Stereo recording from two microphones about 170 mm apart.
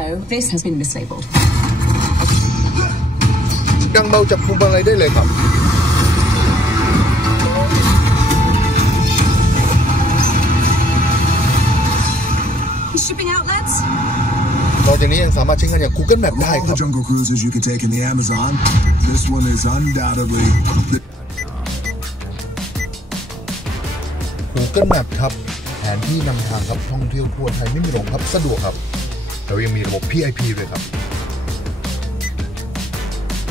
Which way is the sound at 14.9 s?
50° left (ahead or behind).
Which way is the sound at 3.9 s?
55° left (ahead or behind).